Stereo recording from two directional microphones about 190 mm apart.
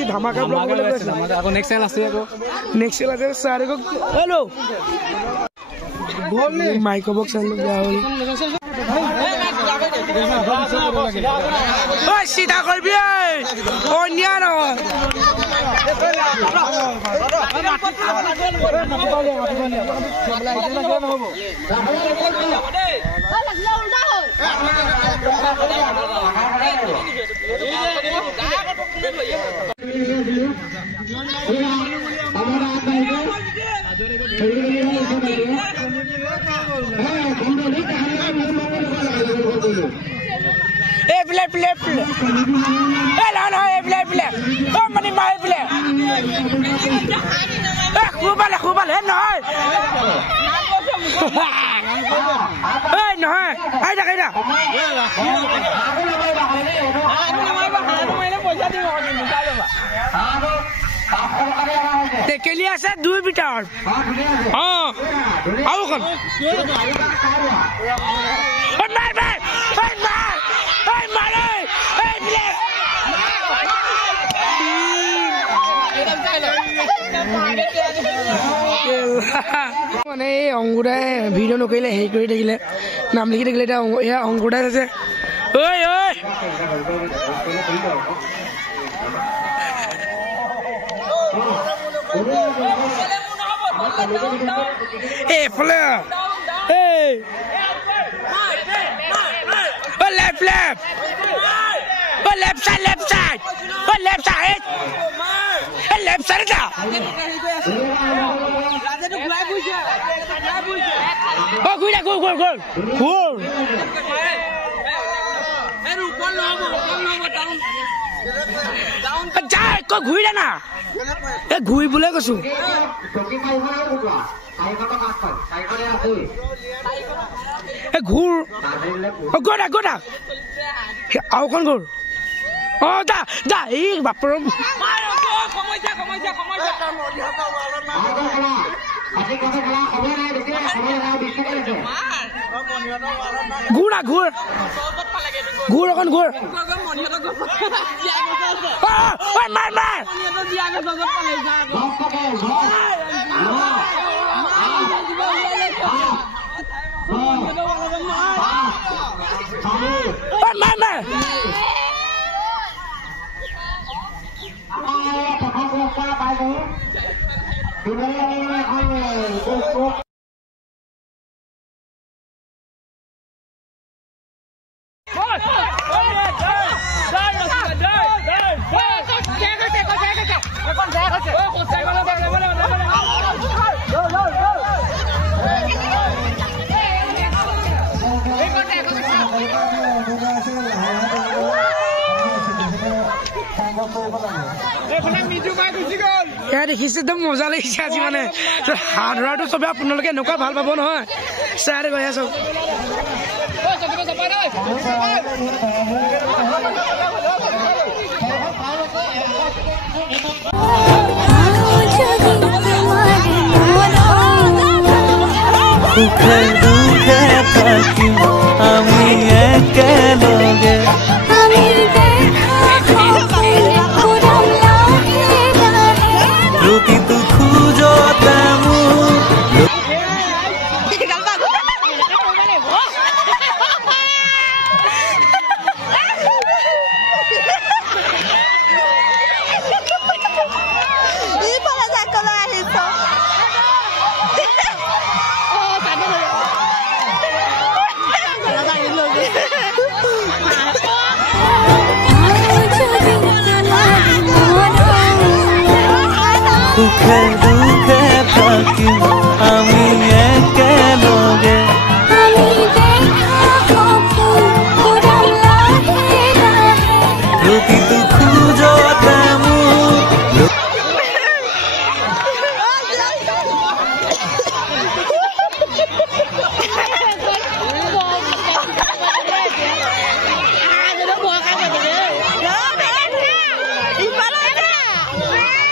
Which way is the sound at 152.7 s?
35° right (ahead or behind).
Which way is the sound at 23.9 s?
35° left (ahead or behind).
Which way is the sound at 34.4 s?
40° left (ahead or behind).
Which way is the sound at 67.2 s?
60° left (ahead or behind).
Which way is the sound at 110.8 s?
35° left (ahead or behind).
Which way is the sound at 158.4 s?
25° left (ahead or behind).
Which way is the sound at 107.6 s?
45° left (ahead or behind).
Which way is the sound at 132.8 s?
10° left (ahead or behind).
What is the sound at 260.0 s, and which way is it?
Music, centre (ahead or behind).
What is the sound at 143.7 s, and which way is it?
Speech, 10° left (ahead or behind).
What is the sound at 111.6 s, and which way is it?
Speech, 20° right (ahead or behind).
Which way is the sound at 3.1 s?
10° right (ahead or behind).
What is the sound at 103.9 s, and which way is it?
Speech, centre (ahead or behind).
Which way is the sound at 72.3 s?
35° left (ahead or behind).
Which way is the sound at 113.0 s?
35° right (ahead or behind).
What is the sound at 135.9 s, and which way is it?
Speech, 5° right (ahead or behind).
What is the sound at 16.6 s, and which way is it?
A man's voice, 20° right (ahead or behind).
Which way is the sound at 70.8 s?
25° left (ahead or behind).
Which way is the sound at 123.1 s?
65° left (ahead or behind).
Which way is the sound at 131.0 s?
10° left (ahead or behind).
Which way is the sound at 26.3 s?
30° left (ahead or behind).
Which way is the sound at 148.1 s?
35° right (ahead or behind).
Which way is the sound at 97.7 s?
45° left (ahead or behind).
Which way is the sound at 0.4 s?
40° right (ahead or behind).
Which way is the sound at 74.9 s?
15° left (ahead or behind).